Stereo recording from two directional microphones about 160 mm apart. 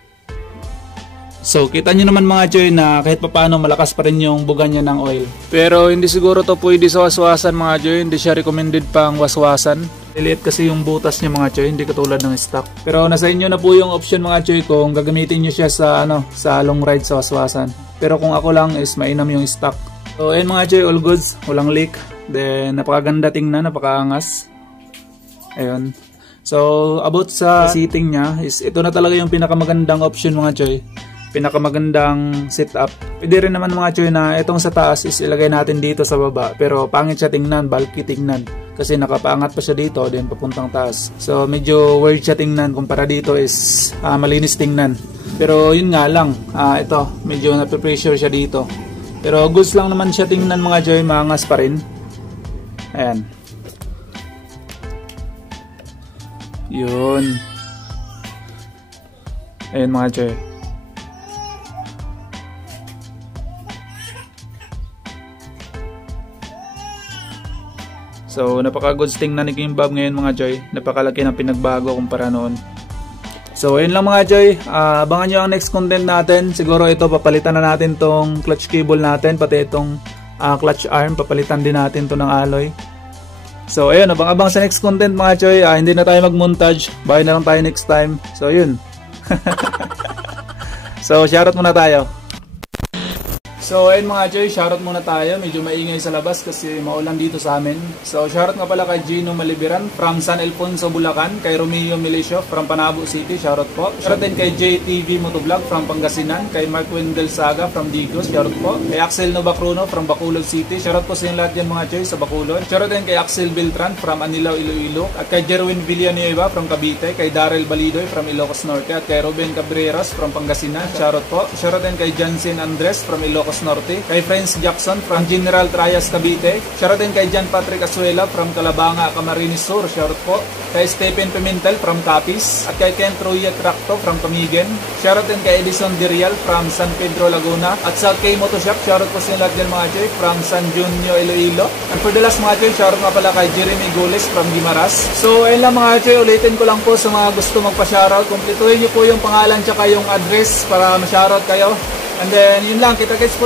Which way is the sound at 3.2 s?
35° left (ahead or behind).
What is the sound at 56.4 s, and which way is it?
Music, 5° left (ahead or behind).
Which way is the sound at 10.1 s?
10° left (ahead or behind).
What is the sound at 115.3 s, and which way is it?
Speech, 20° left (ahead or behind).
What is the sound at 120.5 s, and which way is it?
Speech, 20° left (ahead or behind).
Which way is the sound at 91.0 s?
20° left (ahead or behind).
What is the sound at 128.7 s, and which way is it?
Speech, 20° left (ahead or behind).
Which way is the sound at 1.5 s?
70° left (ahead or behind).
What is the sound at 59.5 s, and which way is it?
Music, 5° left (ahead or behind).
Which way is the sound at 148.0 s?
20° left (ahead or behind).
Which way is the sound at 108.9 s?
20° left (ahead or behind).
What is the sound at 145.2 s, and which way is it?
Speech, 20° left (ahead or behind).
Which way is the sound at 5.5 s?
5° right (ahead or behind).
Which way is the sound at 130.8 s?
20° left (ahead or behind).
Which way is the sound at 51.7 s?
Centre (ahead or behind).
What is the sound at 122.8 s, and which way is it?
Speech, 20° left (ahead or behind).